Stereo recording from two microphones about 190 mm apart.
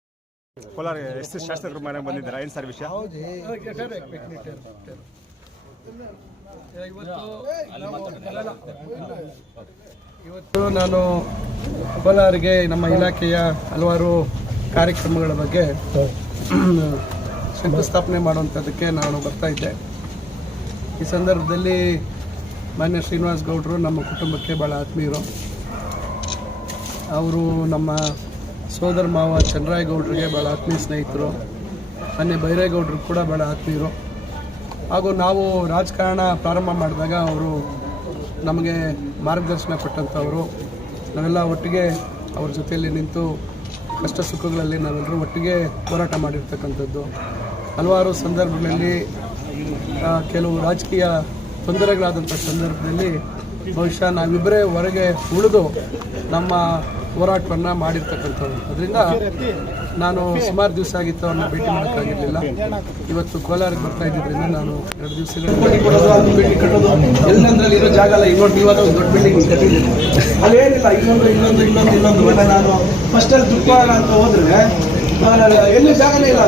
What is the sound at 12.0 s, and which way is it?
Speech, 10° left (ahead or behind).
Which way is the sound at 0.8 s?
Centre (ahead or behind).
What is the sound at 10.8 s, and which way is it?
Speech, 10° left (ahead or behind).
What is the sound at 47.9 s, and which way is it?
Speech, 15° left (ahead or behind).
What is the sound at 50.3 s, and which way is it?
Speech, 15° left (ahead or behind).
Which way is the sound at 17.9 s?
15° left (ahead or behind).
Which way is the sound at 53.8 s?
15° left (ahead or behind).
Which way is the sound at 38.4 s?
15° left (ahead or behind).